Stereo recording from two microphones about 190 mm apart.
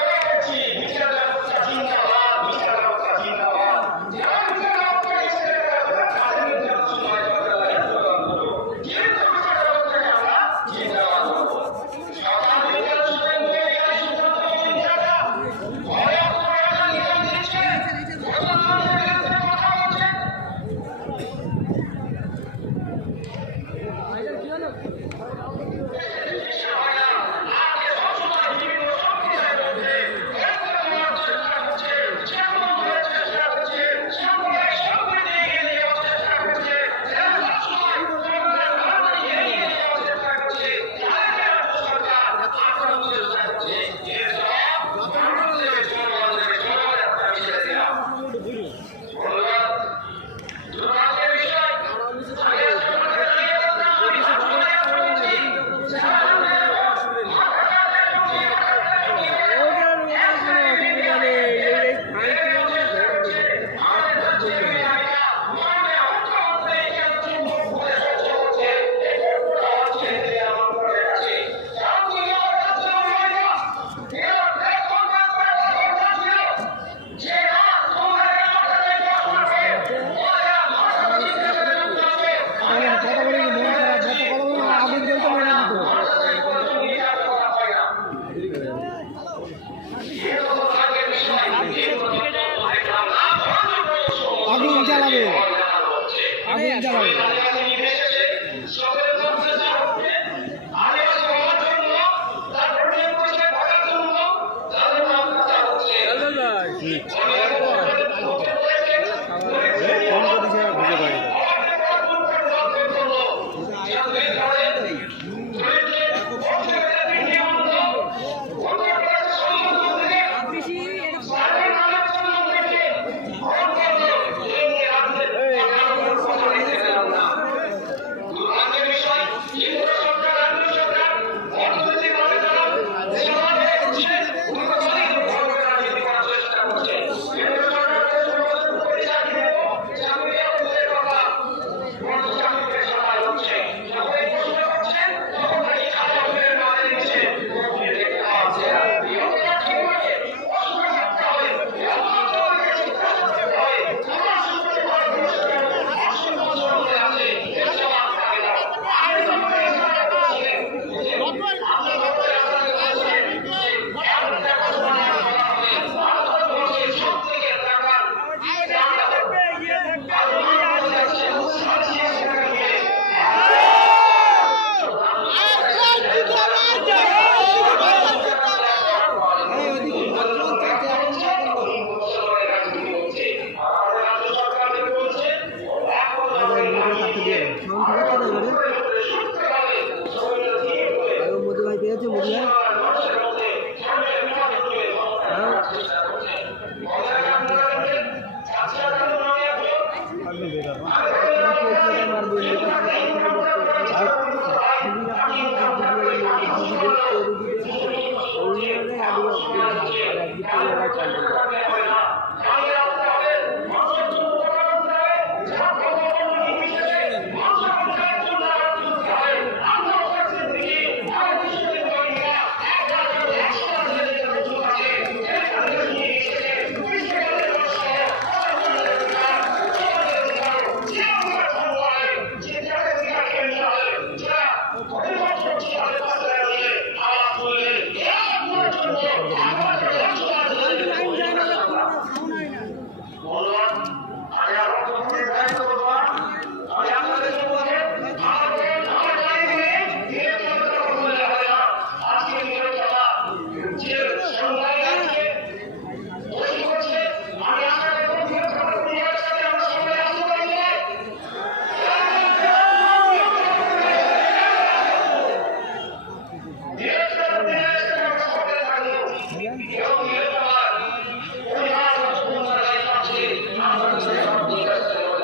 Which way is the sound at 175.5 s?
40° right (ahead or behind).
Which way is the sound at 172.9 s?
40° right (ahead or behind).